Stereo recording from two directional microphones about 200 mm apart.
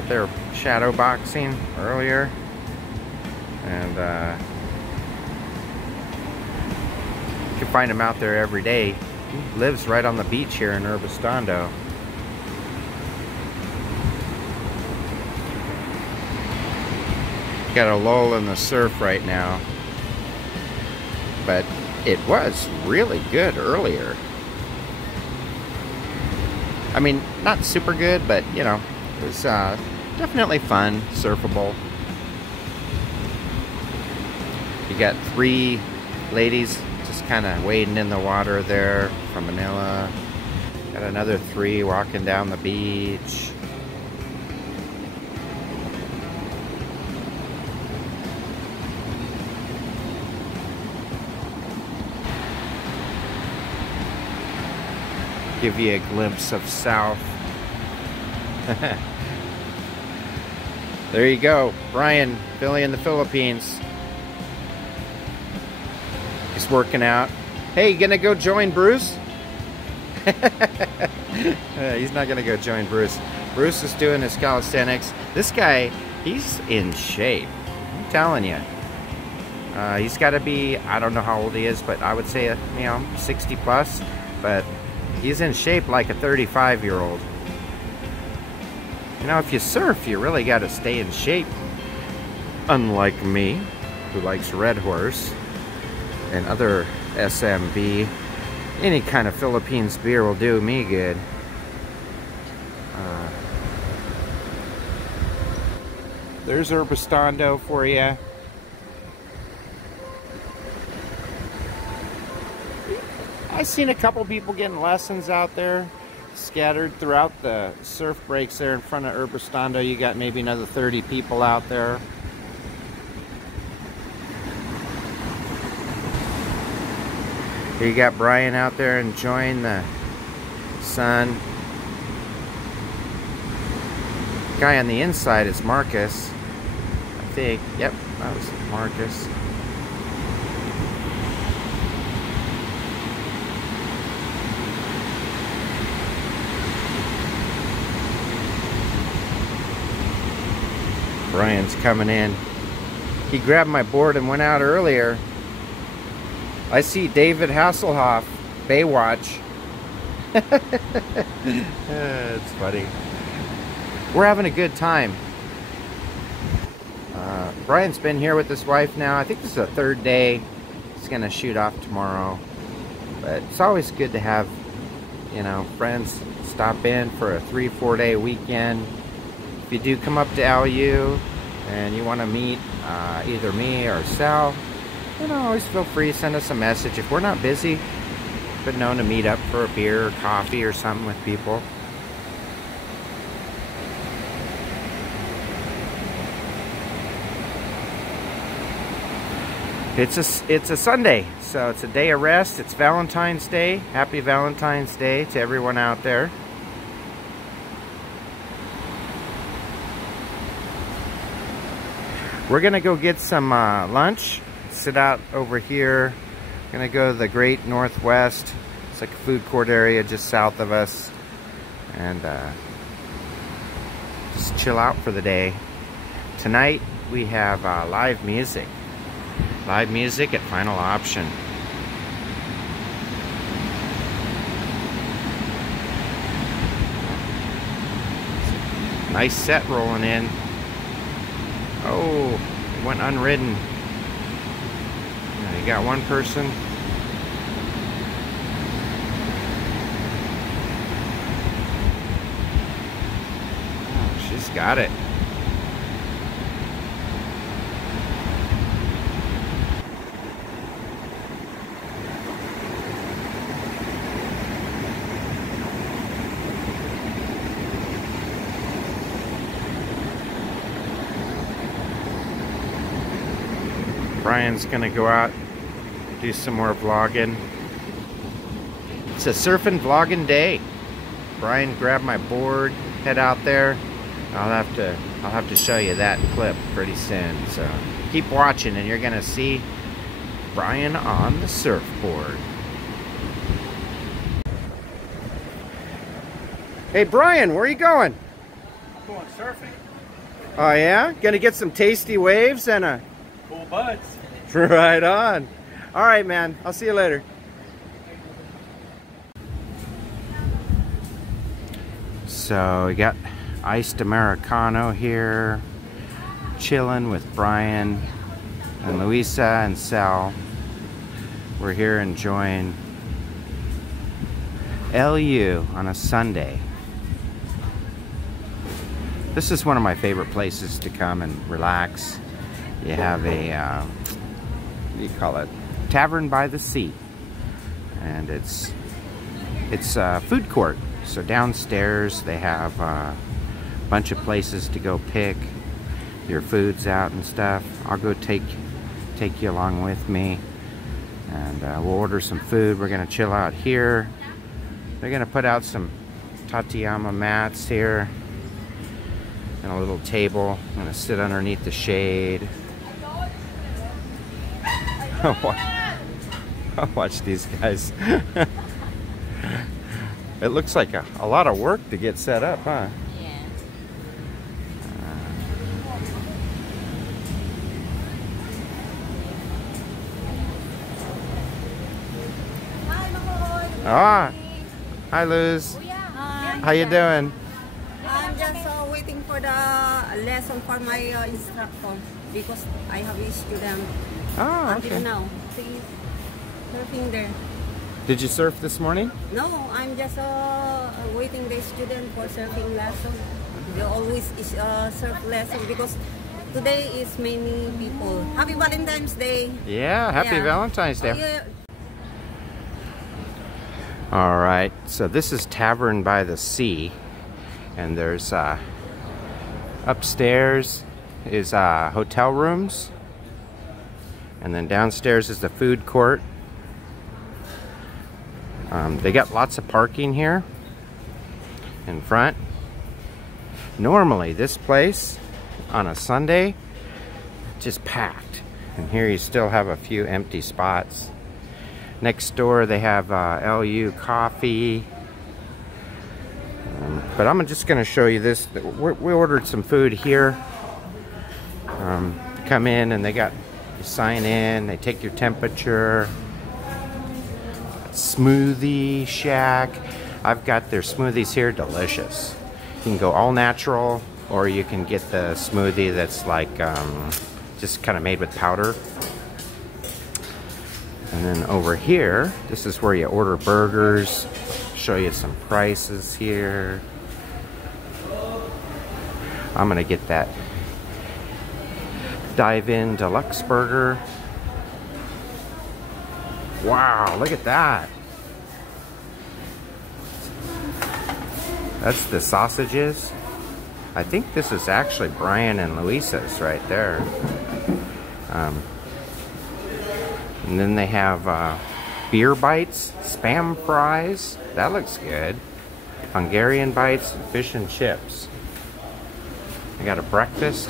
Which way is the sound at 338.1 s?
5° right (ahead or behind).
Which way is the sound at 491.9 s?
10° left (ahead or behind).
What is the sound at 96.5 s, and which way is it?
Speech, centre (ahead or behind).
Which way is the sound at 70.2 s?
5° right (ahead or behind).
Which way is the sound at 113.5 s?
35° left (ahead or behind).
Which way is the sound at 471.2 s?
5° left (ahead or behind).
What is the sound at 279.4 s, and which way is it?
Speech, 5° right (ahead or behind).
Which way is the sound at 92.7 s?
5° left (ahead or behind).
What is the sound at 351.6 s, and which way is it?
Speech, 5° right (ahead or behind).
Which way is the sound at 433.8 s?
Centre (ahead or behind).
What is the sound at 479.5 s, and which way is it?
Speech, 5° left (ahead or behind).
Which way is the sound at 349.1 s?
5° right (ahead or behind).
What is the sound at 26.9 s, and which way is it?
Speech, 5° right (ahead or behind).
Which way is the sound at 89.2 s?
5° left (ahead or behind).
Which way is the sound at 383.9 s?
Centre (ahead or behind).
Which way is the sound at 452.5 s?
5° left (ahead or behind).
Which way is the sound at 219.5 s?
10° left (ahead or behind).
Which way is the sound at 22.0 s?
5° right (ahead or behind).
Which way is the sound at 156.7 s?
5° right (ahead or behind).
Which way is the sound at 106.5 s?
35° left (ahead or behind).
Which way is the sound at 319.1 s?
Centre (ahead or behind).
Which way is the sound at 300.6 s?
Centre (ahead or behind).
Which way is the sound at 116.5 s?
40° left (ahead or behind).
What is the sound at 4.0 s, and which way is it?
Speech, centre (ahead or behind).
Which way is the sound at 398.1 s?
25° left (ahead or behind).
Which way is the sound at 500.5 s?
Centre (ahead or behind).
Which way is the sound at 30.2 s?
Centre (ahead or behind).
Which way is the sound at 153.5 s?
5° right (ahead or behind).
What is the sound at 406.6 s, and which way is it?
Speech, 60° left (ahead or behind).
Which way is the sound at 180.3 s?
Centre (ahead or behind).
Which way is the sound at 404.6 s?
55° left (ahead or behind).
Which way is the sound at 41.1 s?
5° right (ahead or behind).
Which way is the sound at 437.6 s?
10° left (ahead or behind).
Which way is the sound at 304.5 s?
Centre (ahead or behind).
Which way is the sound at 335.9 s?
5° right (ahead or behind).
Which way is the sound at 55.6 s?
10° right (ahead or behind).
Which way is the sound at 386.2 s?
Centre (ahead or behind).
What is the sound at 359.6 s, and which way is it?
Speech, centre (ahead or behind).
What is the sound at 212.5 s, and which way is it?
Speech, 10° left (ahead or behind).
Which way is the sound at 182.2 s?
15° right (ahead or behind).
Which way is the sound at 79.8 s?
Centre (ahead or behind).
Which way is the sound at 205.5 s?
Centre (ahead or behind).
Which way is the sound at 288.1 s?
5° right (ahead or behind).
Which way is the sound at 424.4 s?
5° left (ahead or behind).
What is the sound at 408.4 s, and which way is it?
Speech, 60° left (ahead or behind).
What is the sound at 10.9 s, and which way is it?
Speech, 10° right (ahead or behind).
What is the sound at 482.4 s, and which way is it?
Speech, 5° left (ahead or behind).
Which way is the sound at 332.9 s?
5° right (ahead or behind).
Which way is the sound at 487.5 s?
15° left (ahead or behind).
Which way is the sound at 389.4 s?
55° left (ahead or behind).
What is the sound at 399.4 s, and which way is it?
Speech, 60° left (ahead or behind).